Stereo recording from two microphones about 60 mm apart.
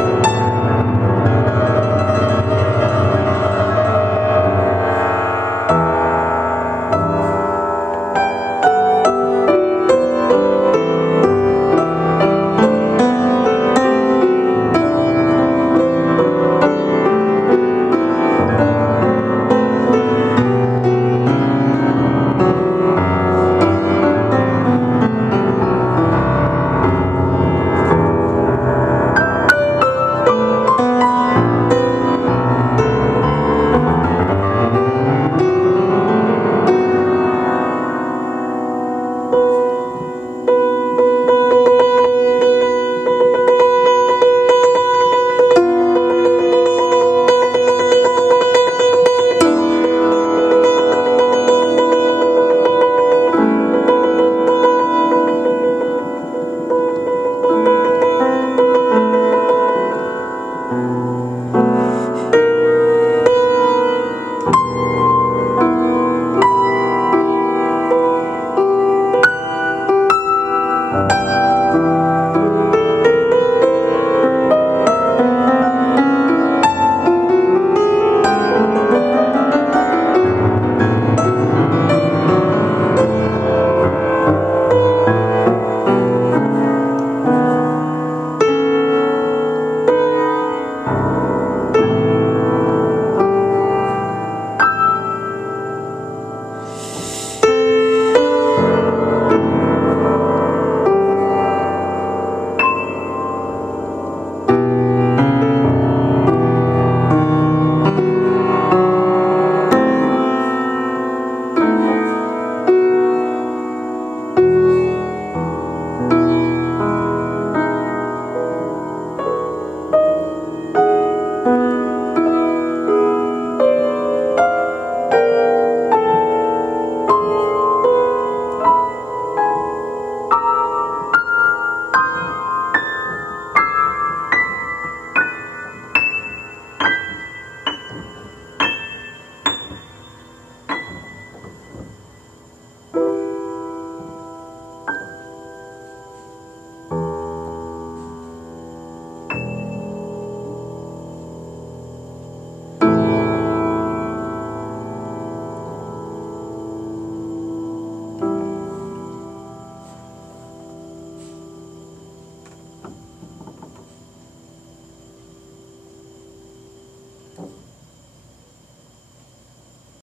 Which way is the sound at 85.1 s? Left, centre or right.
Left.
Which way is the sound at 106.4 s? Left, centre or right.
Left.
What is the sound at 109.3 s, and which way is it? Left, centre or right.
Music, left.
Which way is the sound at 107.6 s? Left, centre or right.
Left.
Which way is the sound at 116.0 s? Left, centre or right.
Left.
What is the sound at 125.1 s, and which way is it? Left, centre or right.
Music, left.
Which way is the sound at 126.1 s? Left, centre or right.
Left.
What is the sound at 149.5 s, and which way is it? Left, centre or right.
Music, centre.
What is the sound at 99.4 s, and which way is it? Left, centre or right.
Music, left.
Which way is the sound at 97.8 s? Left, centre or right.
Centre.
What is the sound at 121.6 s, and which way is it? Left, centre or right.
Music, left.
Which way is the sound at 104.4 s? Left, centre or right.
Left.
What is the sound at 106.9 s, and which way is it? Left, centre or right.
Music, left.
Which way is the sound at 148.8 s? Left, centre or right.
Left.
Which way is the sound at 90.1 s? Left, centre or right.
Left.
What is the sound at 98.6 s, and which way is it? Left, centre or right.
Music, left.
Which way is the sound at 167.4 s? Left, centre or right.
Left.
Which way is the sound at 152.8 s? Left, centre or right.
Left.